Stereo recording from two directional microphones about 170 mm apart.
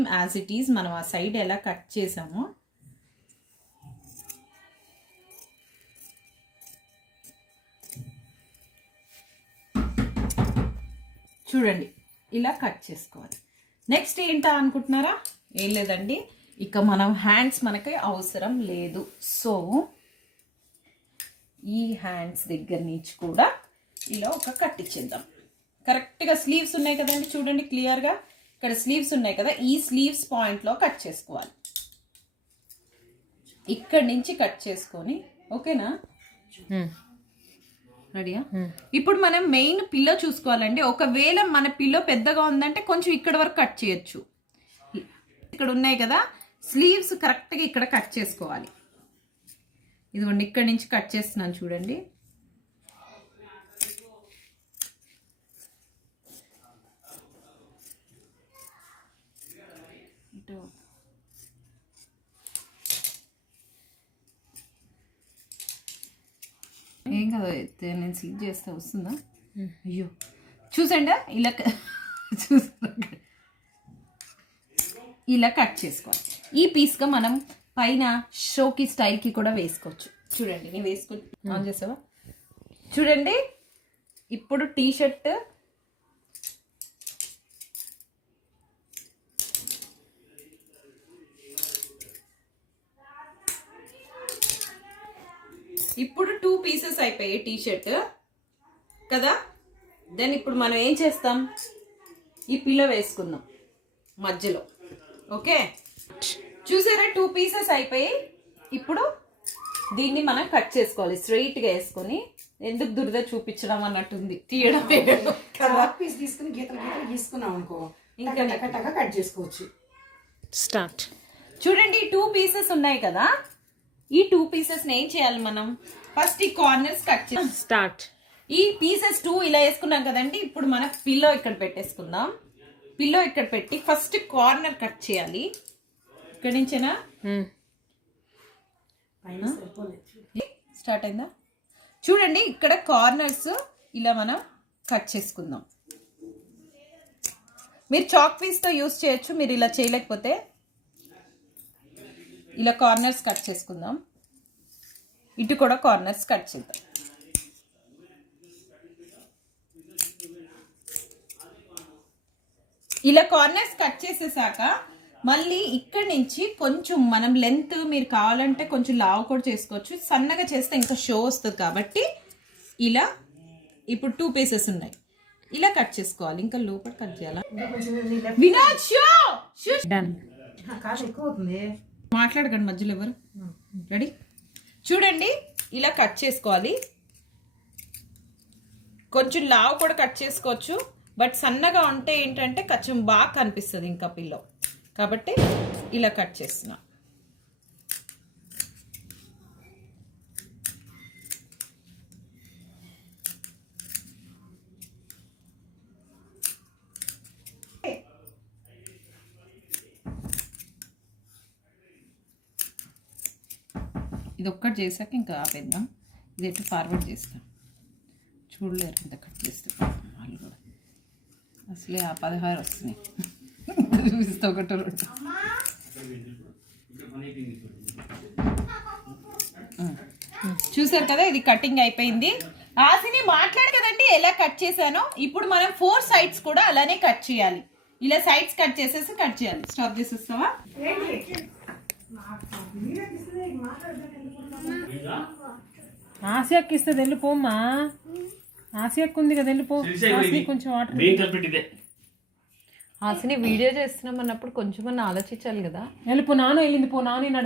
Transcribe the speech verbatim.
As it is మనం ఆ side ఎలా కట్ చేసామో చూడండి, ఇలా కట్ చేసుకోవాలి. నెక్స్ట్ ఏంటా అనుకుంటున్నారా? ఏం లేదండి, ఇక మనం హ్యాండ్స్ మనకి అవసరం లేదు. సో ఈ హ్యాండ్స్ దగ్గర నుంచి కూడా ఇలా ఒక కట్ ఇచ్చేద్దాం. కరెక్ట్గా స్లీవ్స్ ఉన్నాయి కదండి, చూడండి క్లియర్గా ఇక్కడ స్లీవ్స్ ఉన్నాయి కదా, ఈ స్లీవ్స్ పాయింట్లో కట్ చేసుకోవాలి. ఇక్కడి నుంచి కట్ చేసుకొని, ఓకేనా? రెడీయా? ఇప్పుడు మనం మెయిన్ పిల్లో చూసుకోవాలండి. ఒకవేళ మన పిల్లో పెద్దగా ఉందంటే కొంచెం ఇక్కడ వరకు కట్ చేయొచ్చు. ఇక్కడ ఉన్నాయి కదా స్లీవ్స్, కరెక్ట్గా ఇక్కడ కట్ చేసుకోవాలి. ఇదిగోండి ఇక్కడ నుంచి కట్ చేస్తున్నాను చూడండి. ఏం కదా, నేను సీట్ చేస్తే వస్తుందా? అయ్యో చూసండి, ఇలా చూసా ఇలా కట్ చేసుకోవాలి. ఈ పీస్గా మనం పైన షోకి స్టైల్కి కూడా వేసుకోవచ్చు. చూడండి నేను వేసుకుని ఆన్ చేసావా? చూడండి ఇప్పుడు టీ షర్ట్ ఇప్పుడు టూ పీసెస్ అయిపోయాయి టీ షర్ట్ కదా. దెన్ ఇప్పుడు మనం ఏం చేస్తాం, ఈ పిల్లో వేసుకుందాం మధ్యలో. ఓకే చూసారా, టూ పీసెస్ అయిపోయాయి. ఇప్పుడు దీన్ని మనం కట్ చేసుకోవాలి స్ట్రైట్గా వేసుకొని. ఎందుకు దురద చూపించడం అన్నట్టుంది, తీయడం కదా. పీస్ తీసుకుని గీతలు గీతలు గీసుకున్నాం అనుకో, ఇంకా టక కట్ చేసుకోవచ్చు. స్టార్ట్. చూడండి టూ పీసెస్ ఉన్నాయి కదా, ఈ టూ పీసెస్ ఏం చేయాలి మనం, ఫస్ట్ ఈ కార్నర్స్ కట్ చేయాలి. స్టార్ట్. ఈ పీసెస్ టూ ఇలా వేసుకున్నాం కదండి. ఇప్పుడు మనం పిల్లో ఇక్కడ పెట్టేసుకుందాం. పిల్లో ఇక్కడ పెట్టి ఫస్ట్ కార్నర్ కట్ చేయాలి. ఇక్కడ నుంచేనా స్టార్ట్ అయిందా? చూడండి ఇక్కడ కార్నర్స్ ఇలా మనం కట్ చేసుకుందాం. మీరు చాక్ పీస్ తో యూస్ చేయొచ్చు, మీరు ఇలా చేయలేకపోతే ఇలా కార్నర్స్ కట్ చేసుకుందాం. ఇటు కూడా కార్నర్స్ కట్ చేద్దాం. ఇలా కార్నర్స్ కట్ చేసేసాక మళ్ళీ ఇక్కడి నుంచి కొంచెం మనం లెంత్ మీరు కావాలంటే కొంచెం లావు కూడా చేసుకోవచ్చు. సన్నగా చేస్తే ఇంకా షో వస్తుంది కాబట్టి ఇలా ఇప్పుడు టూ పీసెస్ ఉన్నాయి, ఇలా కట్ చేసుకోవాలి. ఇంకా లోపల కట్ చేయాలా? Vinod show show done. మాట్లాడకండి మధ్యలో ఎవరు. రెడీ? చూడండి ఇలా కట్ చేసుకోవాలి. కొంచెం లావు కూడా కట్ చేసుకోవచ్చు, బట్ సన్నగా ఉంటే ఏంటంటే కొంచెం బాగా కనిపిస్తుంది ఇంకా పిల్లో, కాబట్టి ఇలా కట్ చేస్తున్నా. ఇది ఒక్కటి చేసాక ఇంకా ఆపేద్దాం. ఇది ఎటు ఫార్వర్డ్ చేస్తాం, చూడలేరు ఇంత కట్ చేస్తే వాళ్ళు కూడా. అసలే ఆ పదహారు వస్తున్నాయి చూపిస్తే ఒకటి రెండు. చూసారు కదా, ఇది కటింగ్ అయిపోయింది. ఆసిని మాట్లాడు కదండి ఎలా కట్ చేశానో. ఇప్పుడు మనం ఫోర్ సైడ్స్ కూడా అలానే కట్ చేయాలి. ఇలా సైడ్స్ కట్ చేసేసి కట్ చేయాలి. స్టాప్ చేసేస్తావా? ఆసియాకి ఇస్తుంది, వెళ్ళిపోమ్మా. ఆసియాకి ఉంది కదా, వెళ్ళిపో. కొంచెం వాటర్. ఆసిని వీడియో చేస్తున్నాం అన్నప్పుడు కొంచెం ఆలోచించాలి కదా. వెళ్ళిపో, నాన్న వెళ్ళింది పో. నాన్న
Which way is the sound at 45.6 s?
20° left (ahead or behind).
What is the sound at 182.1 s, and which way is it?
A woman's voice, 30° left (ahead or behind).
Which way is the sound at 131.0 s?
20° left (ahead or behind).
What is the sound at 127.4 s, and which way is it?
A woman's voice, centre (ahead or behind).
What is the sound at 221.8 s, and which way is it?
Speech, 30° left (ahead or behind).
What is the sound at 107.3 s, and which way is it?
A woman's voice, 15° left (ahead or behind).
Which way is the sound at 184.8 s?
35° left (ahead or behind).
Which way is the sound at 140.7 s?
25° left (ahead or behind).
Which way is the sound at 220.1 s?
30° left (ahead or behind).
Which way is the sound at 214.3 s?
35° left (ahead or behind).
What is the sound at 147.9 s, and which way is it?
Speech, 20° left (ahead or behind).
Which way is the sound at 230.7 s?
35° left (ahead or behind).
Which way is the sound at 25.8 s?
30° left (ahead or behind).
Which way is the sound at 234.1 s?
30° left (ahead or behind).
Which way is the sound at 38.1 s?
30° left (ahead or behind).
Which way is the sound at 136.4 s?
30° left (ahead or behind).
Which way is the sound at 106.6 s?
35° left (ahead or behind).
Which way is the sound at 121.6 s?
25° left (ahead or behind).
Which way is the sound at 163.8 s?
30° left (ahead or behind).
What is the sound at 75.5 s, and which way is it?
A woman's voice, 30° left (ahead or behind).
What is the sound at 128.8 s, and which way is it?
A woman's voice, 20° left (ahead or behind).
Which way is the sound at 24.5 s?
35° left (ahead or behind).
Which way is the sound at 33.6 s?
25° left (ahead or behind).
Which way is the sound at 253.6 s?
10° right (ahead or behind).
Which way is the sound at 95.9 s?
30° left (ahead or behind).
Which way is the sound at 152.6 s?
25° left (ahead or behind).